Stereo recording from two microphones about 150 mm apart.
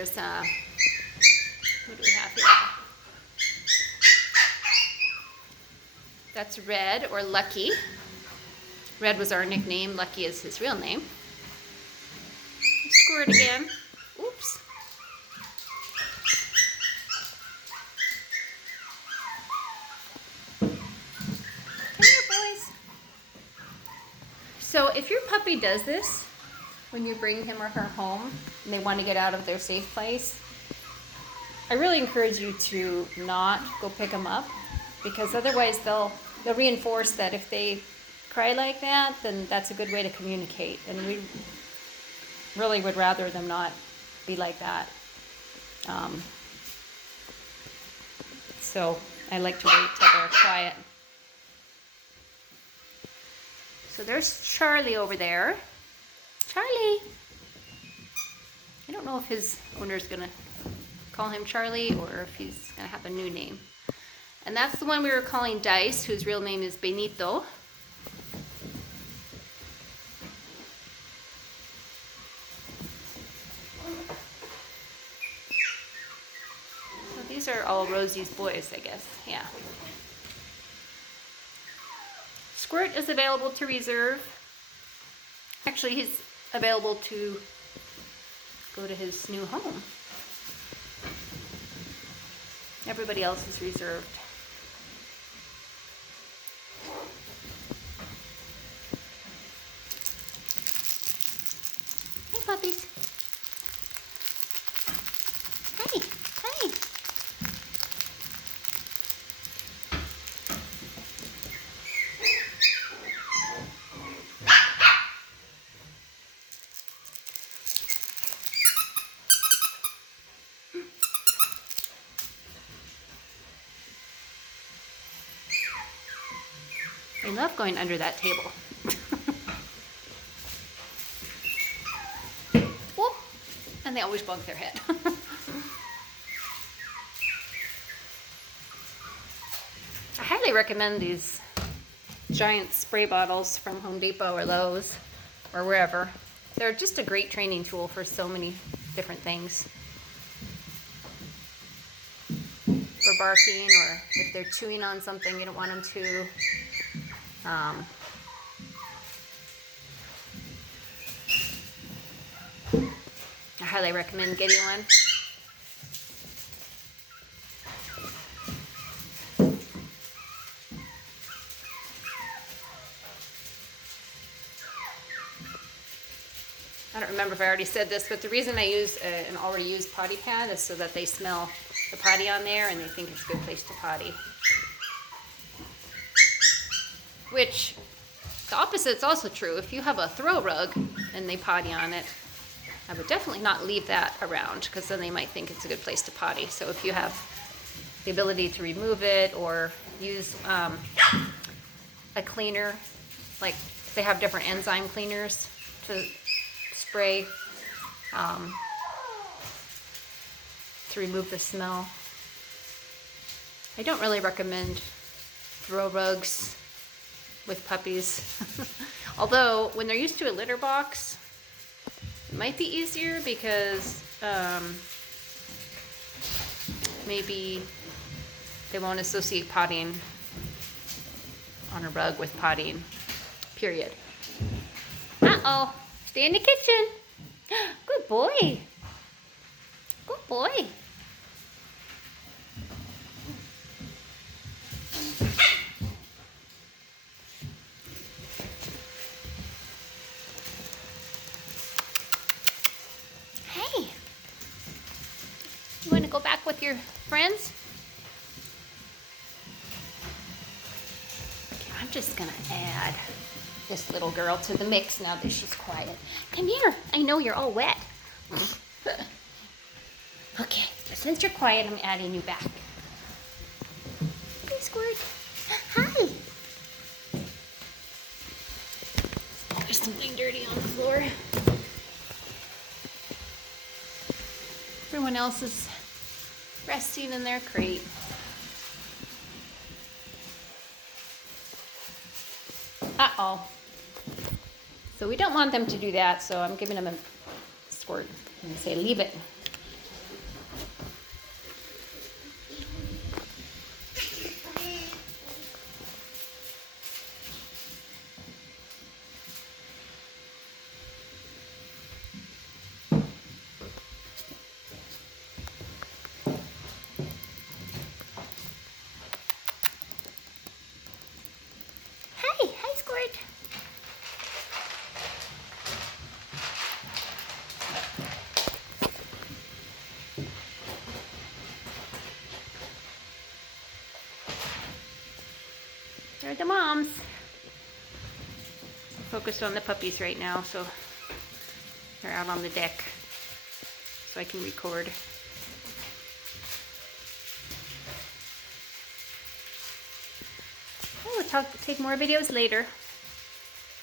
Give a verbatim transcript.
There's, uh, what do we have here? That's Red, or Lucky. Red was our nickname. Lucky is his real name. Squirt again. Oops. Come here, boys. So if your puppy does this, when you bring him or her home and they want to get out of their safe place, I really encourage you to not go pick them up, because otherwise they'll they'll reinforce that if they cry like that, then that's a good way to communicate. And we really would rather them not be like that. Um, so I like to wait till they're quiet. So there's Charlie over there. Charlie. I don't know if his owner's gonna call him Charlie or if he's gonna have a new name. And that's the one we were calling Dice, whose real name is Benito. So these are all Rosie's boys, I guess. Yeah. Squirt is available to reserve. Actually, he's available to go to his new home. Everybody else is reserved. Hey, puppies. Hey, hey. I love going under that table. Whoop! And they always bump their head. I highly recommend these giant spray bottles from Home Depot or Lowe's or wherever. They're just a great training tool for so many different things. For barking, or if they're chewing on something you don't want them to. Um, I highly recommend getting one. I don't remember if I already said this, but the reason I use a, an already used potty pad is so that they smell the potty on there and they think it's a good place to potty. Which, the opposite's also true. If you have a throw rug and they potty on it, I would definitely not leave that around, because then they might think it's a good place to potty. So if you have the ability to remove it or use um, a cleaner, like they have different enzyme cleaners to spray um, to remove the smell. I don't really recommend throw rugs with puppies. Although when they're used to a litter box, it might be easier, because um, maybe they won't associate pottying on a rug with pottying, period. Uh-oh, stay in the kitchen. Good boy. Good boy. You want to go back with your friends? Okay, I'm just going to add this little girl to the mix now that she's quiet. Come here. I know you're all wet. Okay, since you're quiet, I'm adding you back. Hey, Squirt. Hi. There's something dirty on the floor. Everyone else is resting in their crate. Uh-oh. So we don't want them to do that, so I'm giving them a squirt. I'm gonna say, leave it. They're the moms. I'm focused on the puppies right now, so they're out on the deck, so I can record. We'll talk, take more videos later.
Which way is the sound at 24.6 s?
15° left (ahead or behind).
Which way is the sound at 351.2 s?
15° left (ahead or behind).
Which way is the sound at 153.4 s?
15° left (ahead or behind).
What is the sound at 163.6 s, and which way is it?
A woman's voice, 10° left (ahead or behind).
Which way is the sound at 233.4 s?
10° left (ahead or behind).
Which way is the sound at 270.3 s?
30° left (ahead or behind).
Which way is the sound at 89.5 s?
10° left (ahead or behind).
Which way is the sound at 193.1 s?
Centre (ahead or behind).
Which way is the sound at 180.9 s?
5° right (ahead or behind).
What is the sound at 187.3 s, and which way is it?
A woman's voice, 5° right (ahead or behind).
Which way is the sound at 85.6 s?
10° left (ahead or behind).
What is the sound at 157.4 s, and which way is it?
A woman's voice, 15° left (ahead or behind).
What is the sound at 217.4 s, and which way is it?
A woman's voice, 5° left (ahead or behind).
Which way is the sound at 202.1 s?
10° left (ahead or behind).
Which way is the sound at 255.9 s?
10° left (ahead or behind).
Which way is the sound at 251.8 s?
Centre (ahead or behind).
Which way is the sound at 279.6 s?
40° left (ahead or behind).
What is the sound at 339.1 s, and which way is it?
Speech, 5° left (ahead or behind).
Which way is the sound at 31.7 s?
15° left (ahead or behind).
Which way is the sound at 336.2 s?
5° left (ahead or behind).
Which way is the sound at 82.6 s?
10° left (ahead or behind).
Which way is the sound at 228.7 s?
Centre (ahead or behind).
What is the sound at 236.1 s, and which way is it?
Speech, 10° left (ahead or behind).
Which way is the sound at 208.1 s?
5° left (ahead or behind).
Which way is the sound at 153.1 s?
5° left (ahead or behind).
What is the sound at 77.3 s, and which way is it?
Speech, 10° left (ahead or behind).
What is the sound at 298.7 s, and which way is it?
A woman's voice, 25° left (ahead or behind).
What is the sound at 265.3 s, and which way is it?
A woman's voice, 10° left (ahead or behind).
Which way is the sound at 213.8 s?
10° left (ahead or behind).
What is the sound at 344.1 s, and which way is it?
Speech, 5° left (ahead or behind).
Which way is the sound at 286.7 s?
5° left (ahead or behind).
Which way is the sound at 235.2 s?
10° left (ahead or behind).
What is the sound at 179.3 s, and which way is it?
Speech, 25° right (ahead or behind).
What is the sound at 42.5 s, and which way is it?
Speech, 10° left (ahead or behind).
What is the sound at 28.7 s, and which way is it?
Speech, 15° left (ahead or behind).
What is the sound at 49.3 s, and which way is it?
Speech, 10° left (ahead or behind).